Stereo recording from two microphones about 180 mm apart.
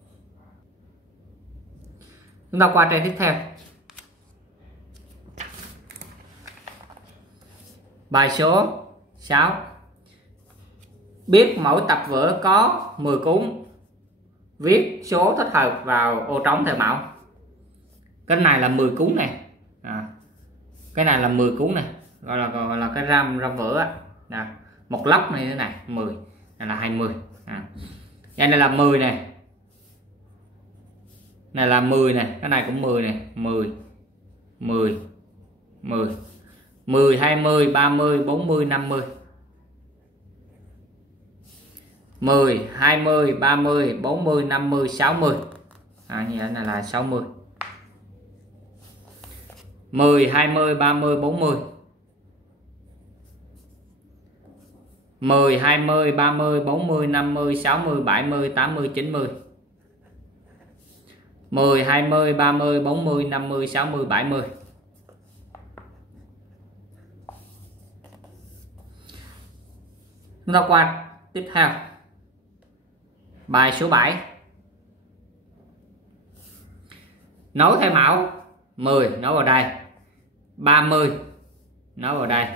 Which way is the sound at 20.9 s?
40° right (ahead or behind).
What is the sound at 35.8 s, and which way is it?
A man's voice, 35° right (ahead or behind).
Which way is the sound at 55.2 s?
30° right (ahead or behind).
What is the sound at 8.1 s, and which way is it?
Speech, 20° right (ahead or behind).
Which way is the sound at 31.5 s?
35° right (ahead or behind).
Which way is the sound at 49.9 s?
35° right (ahead or behind).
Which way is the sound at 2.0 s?
15° right (ahead or behind).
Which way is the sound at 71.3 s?
25° right (ahead or behind).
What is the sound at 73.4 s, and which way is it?
Speech, 25° right (ahead or behind).